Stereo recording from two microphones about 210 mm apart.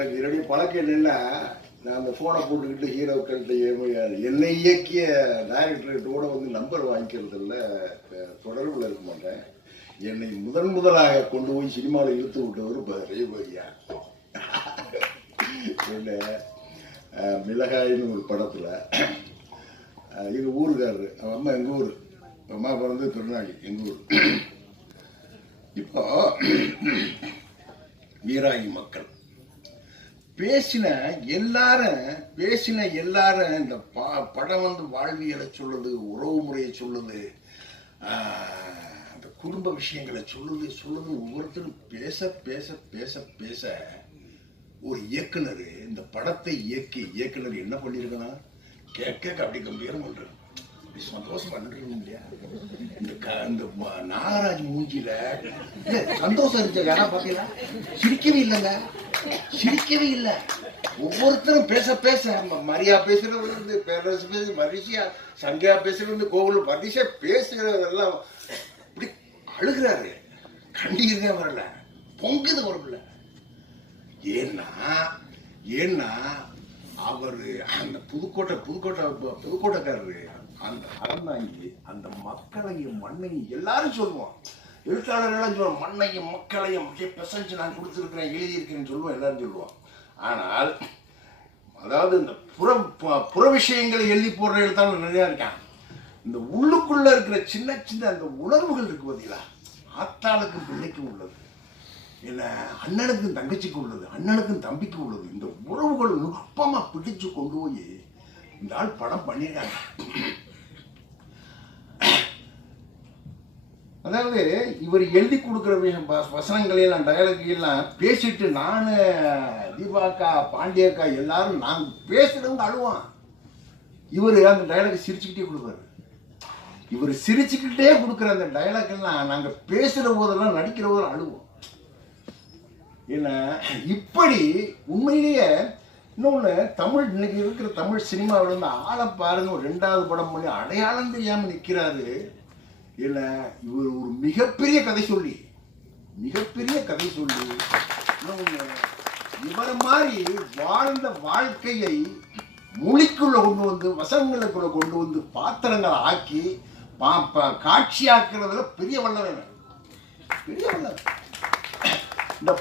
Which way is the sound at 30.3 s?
50° right (ahead or behind).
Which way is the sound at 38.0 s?
50° right (ahead or behind).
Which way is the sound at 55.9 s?
45° right (ahead or behind).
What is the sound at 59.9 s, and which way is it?
Speech, 45° right (ahead or behind).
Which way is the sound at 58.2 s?
45° right (ahead or behind).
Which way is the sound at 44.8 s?
50° right (ahead or behind).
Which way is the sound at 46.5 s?
50° right (ahead or behind).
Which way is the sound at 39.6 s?
50° right (ahead or behind).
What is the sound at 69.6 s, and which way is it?
Speech, 50° right (ahead or behind).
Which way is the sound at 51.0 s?
50° right (ahead or behind).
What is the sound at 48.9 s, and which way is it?
Speech, 50° right (ahead or behind).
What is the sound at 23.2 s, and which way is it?
Speech, 45° right (ahead or behind).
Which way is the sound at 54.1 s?
50° right (ahead or behind).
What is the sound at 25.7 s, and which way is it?
Speech, 50° right (ahead or behind).